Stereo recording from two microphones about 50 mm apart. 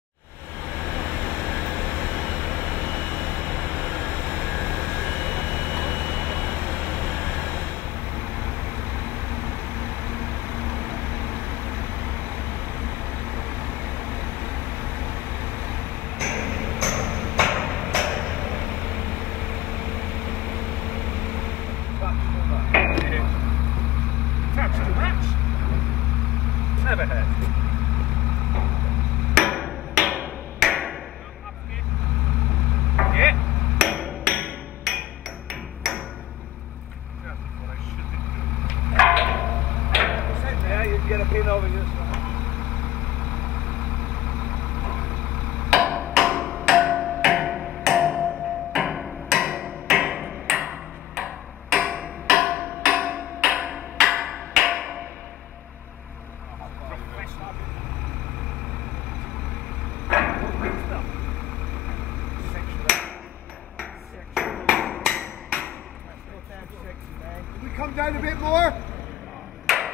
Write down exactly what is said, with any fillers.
Never heard. Yeah. Just what I should be doing. Sit there, you can get a pin over your side. Come down a bit more.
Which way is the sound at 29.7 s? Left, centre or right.
Centre.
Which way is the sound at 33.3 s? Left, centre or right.
Left.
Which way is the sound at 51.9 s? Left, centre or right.
Right.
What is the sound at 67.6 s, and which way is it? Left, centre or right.
Boat, centre.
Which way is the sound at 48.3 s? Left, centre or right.
Centre.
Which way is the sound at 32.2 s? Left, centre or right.
Left.